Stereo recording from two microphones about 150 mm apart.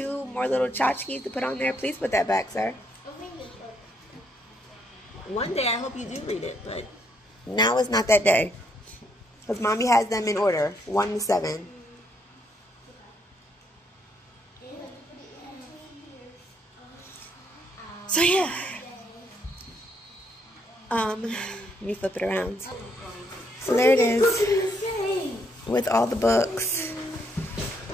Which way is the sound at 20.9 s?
5° left (ahead or behind).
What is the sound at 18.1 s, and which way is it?
A woman's voice, 10° left (ahead or behind).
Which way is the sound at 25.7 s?
25° left (ahead or behind).